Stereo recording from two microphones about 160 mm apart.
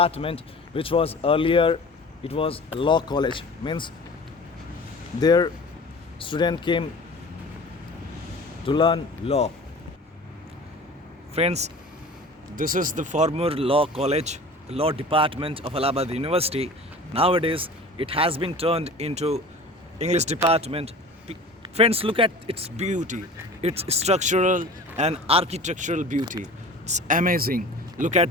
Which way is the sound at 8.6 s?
35° left (ahead or behind).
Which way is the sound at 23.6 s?
40° right (ahead or behind).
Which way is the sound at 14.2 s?
45° right (ahead or behind).